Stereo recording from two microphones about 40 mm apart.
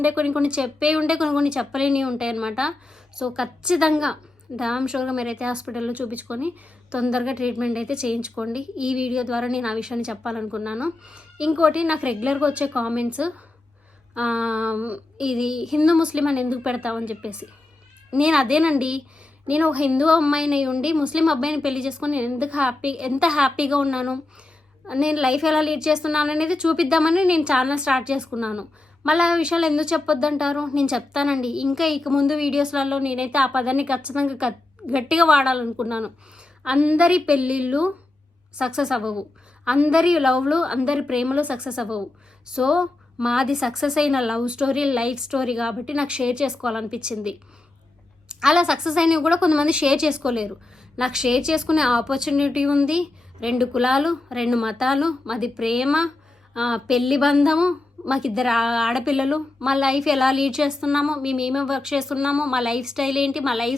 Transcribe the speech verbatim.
అంటే కొన్ని కొన్ని చెప్పే ఉంటాయి, కొన్ని కొన్ని చెప్పలేనివి ఉంటాయి అన్నమాట. సో ఖచ్చితంగా డామ్ షూర్గా మీరైతే హాస్పిటల్లో చూపించుకొని తొందరగా ట్రీట్మెంట్ అయితే చేయించుకోండి. ఈ వీడియో ద్వారా నేను ఆ విషయాన్ని చెప్పాలనుకున్నాను. ఇంకోటి, నాకు రెగ్యులర్గా వచ్చే కామెంట్స్, ఇది హిందూ ముస్లిం అని ఎందుకు పెడతామని చెప్పేసి. నేను అదేనండి, నేను ఒక హిందూ అమ్మాయిని ఉండి ముస్లిం అబ్బాయిని పెళ్లి చేసుకొని నేను ఎందుకు హ్యాపీ ఎంత హ్యాపీగా ఉన్నాను, నేను లైఫ్ ఎలా లీడ్ చేస్తున్నాను అనేది చూపిద్దామని నేను ఛానల్ స్టార్ట్ చేసుకున్నాను. మళ్ళీ ఆ విషయాలు ఎందుకు చెప్పొద్దు అంటారు? నేను చెప్తానండి. ఇంకా ఇక ముందు వీడియోస్లలో నేనైతే ఆ పదాన్ని ఖచ్చితంగా గట్టిగా వాడాలనుకున్నాను. అందరి పెళ్ళిళ్ళు సక్సెస్ అవ్వవు, అందరి లవ్లు అందరి ప్రేమలు సక్సెస్ అవ్వవు. సో మాది సక్సెస్ అయిన లవ్ స్టోరీ, లైఫ్ స్టోరీ కాబట్టి నాకు షేర్ చేసుకోవాలనిపించింది. అలా సక్సెస్ అయినవి కూడా కొంతమంది షేర్ చేసుకోలేరు. నాకు షేర్ చేసుకునే ఆపర్చునిటీ ఉంది. రెండు కులాలు, రెండు మతాలు, మాది ప్రేమ, పెళ్లి బంధము, మాకిద్దరు ఆడపిల్లలు, మా లైఫ్ ఎలా లీడ్ చేస్తున్నామో, మేము ఏమేమి వర్క్ చేస్తున్నామో, మా లైఫ్ స్టైల్ ఏంటి, మా లైఫ్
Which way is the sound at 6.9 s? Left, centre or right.
Right.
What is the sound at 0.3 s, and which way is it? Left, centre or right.
A woman's voice, right.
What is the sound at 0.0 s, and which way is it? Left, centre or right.
A woman's voice, right.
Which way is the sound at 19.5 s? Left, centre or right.
Right.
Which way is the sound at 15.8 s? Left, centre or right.
Right.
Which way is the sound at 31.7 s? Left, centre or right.
Centre.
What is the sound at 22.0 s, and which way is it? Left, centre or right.
A woman's voice, right.